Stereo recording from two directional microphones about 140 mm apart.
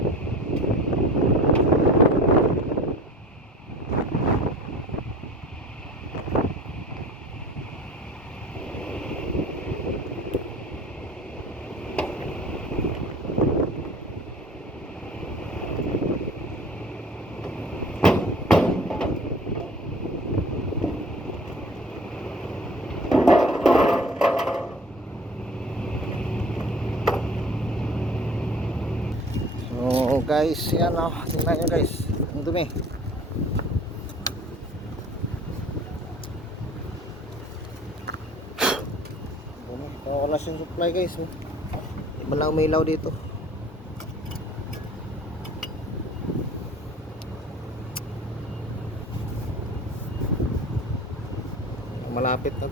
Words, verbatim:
Guys, yan o, tingnan nyo guys, ang dumi. Dumi, wala siyang supply guys, eh. Di ba lang umilaw dito? Malapit na.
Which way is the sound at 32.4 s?
40° left (ahead or behind).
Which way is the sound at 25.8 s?
5° left (ahead or behind).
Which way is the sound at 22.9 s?
Centre (ahead or behind).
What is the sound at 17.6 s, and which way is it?
Vehicle, 5° left (ahead or behind).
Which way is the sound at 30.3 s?
Centre (ahead or behind).